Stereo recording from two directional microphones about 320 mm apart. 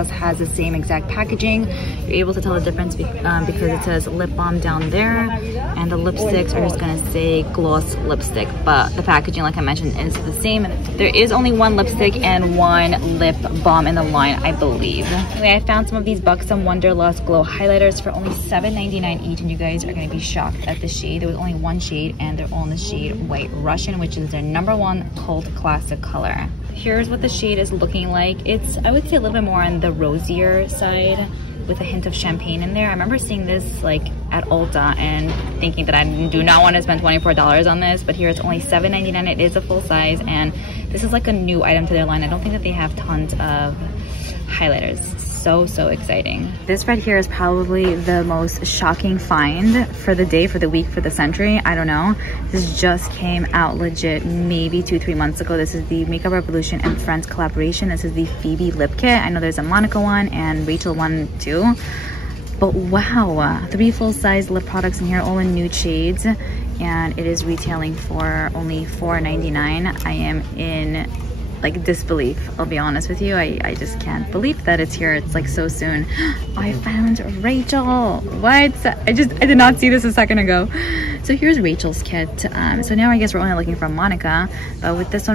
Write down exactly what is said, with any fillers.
has the same exact packaging. You're able to tell the difference be um, because it says lip balm down there, and the lipsticks are just gonna say gloss lipstick, but the packaging, like I mentioned, is the same. There is only one lipstick and one lip balm in the line, I believe. Anyway, I found some of these Buxom Wonderlust Glow highlighters for only seven ninety-nine each, and you guys are gonna be shocked at the shade. There was only one shade, and they're all in the shade White Russian, which is their number one cult classic color. Here's what the shade is looking like. It's, I would say, a little bit more on the rosier side with a hint of champagne in there. I remember seeing this like at Ulta and thinking that I do not want to spend twenty-four dollars on this, but here it's only seven ninety-nine. It is a full size, and this is like a new item to their line. I don't think that they have tons of highlighters. So, so exciting. This right here is probably the most shocking find for the day, for the week, for the century. I don't know. This just came out legit maybe two, three months ago. This is the Makeup Revolution and Friends collaboration. This is the Phoebe lip kit. I know there's a Monica one and Rachel one too. But wow, three full-size lip products in here, all in nude shades. And it is retailing for only four ninety-nine. I am in like disbelief, I'll be honest with you. I, I just can't believe that it's here. It's like so soon. Oh, I found Rachel. What? I just, I did not see this a second ago. So here's Rachel's kit. Um, so now I guess we're only looking for Monica, but with this one,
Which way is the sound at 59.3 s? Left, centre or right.
Centre.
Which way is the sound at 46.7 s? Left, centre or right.
Centre.